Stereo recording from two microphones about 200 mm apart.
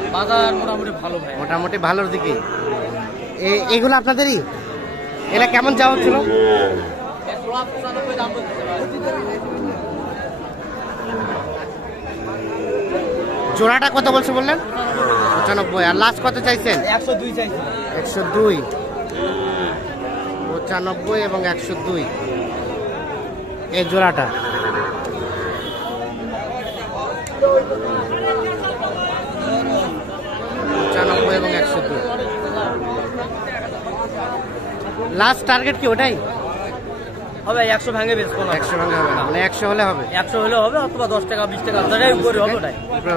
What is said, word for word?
বাজার মোটামুটি ভালো ভাই, মোটামুটি ভালোর দিকে। এইগুলো আপনাদেরই? এরা কেমন যাওয়া হচ্ছিল? জোড়াটা কত বলছে বললেন? পঁচানব্বই। আর লাস্ট কত চাইছেন? একশো দুই চাইছেন। একশো দুই, পঁচানব্বই এবং একশো দুই এই জোড়াটা। পঁচানব্বই এবং একশো দুই। লাস্ট টার্গেট কি ওটাই হবে? একশো ভাঙে বেচবো না। একশো ভাঙে হবে না, মানে একশো হলে হবে। একশো হলে হবে অথবা দশ টাকা বিশ টাকা উপরে হবে।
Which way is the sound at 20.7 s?
5° right (ahead or behind).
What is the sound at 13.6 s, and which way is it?
Speech, centre (ahead or behind).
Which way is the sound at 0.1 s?
5° left (ahead or behind).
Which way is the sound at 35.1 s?
5° left (ahead or behind).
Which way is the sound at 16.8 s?
15° left (ahead or behind).